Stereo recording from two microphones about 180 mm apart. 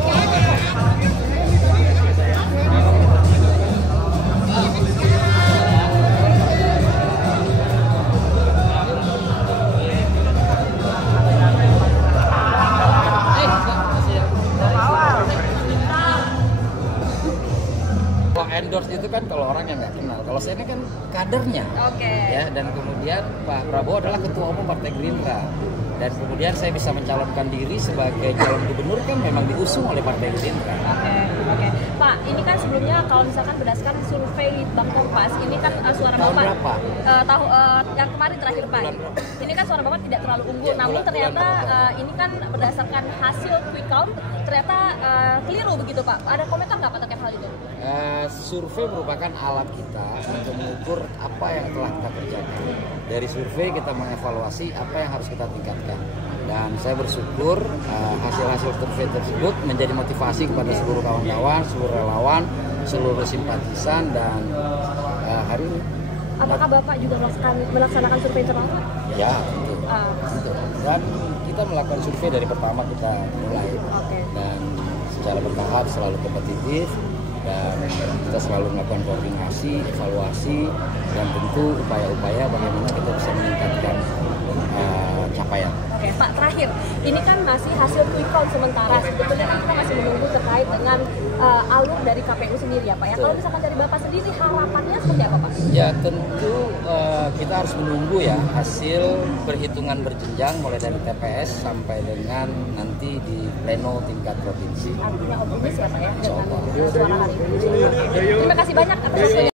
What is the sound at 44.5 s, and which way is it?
A woman's voice, 60° left (ahead or behind).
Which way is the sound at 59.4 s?
15° right (ahead or behind).